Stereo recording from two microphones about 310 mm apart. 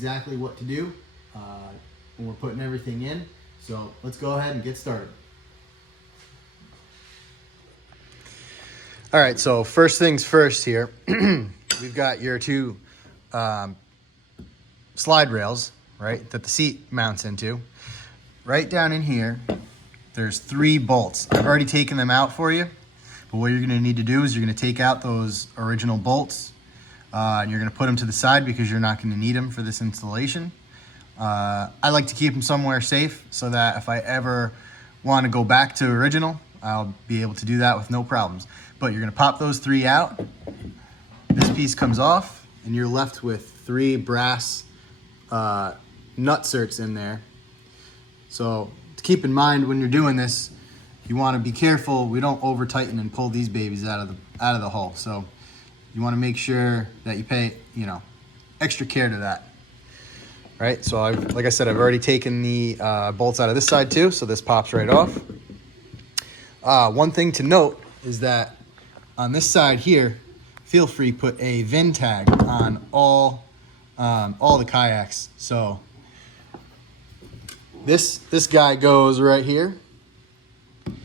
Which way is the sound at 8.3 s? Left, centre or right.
Centre.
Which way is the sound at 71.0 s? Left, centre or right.
Right.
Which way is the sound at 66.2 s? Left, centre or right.
Centre.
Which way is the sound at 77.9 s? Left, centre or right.
Centre.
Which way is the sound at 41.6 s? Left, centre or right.
Centre.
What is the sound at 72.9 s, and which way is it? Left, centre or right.
Speech, right.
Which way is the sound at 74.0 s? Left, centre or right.
Right.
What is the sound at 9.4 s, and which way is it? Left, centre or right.
Speech, centre.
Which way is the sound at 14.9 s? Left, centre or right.
Centre.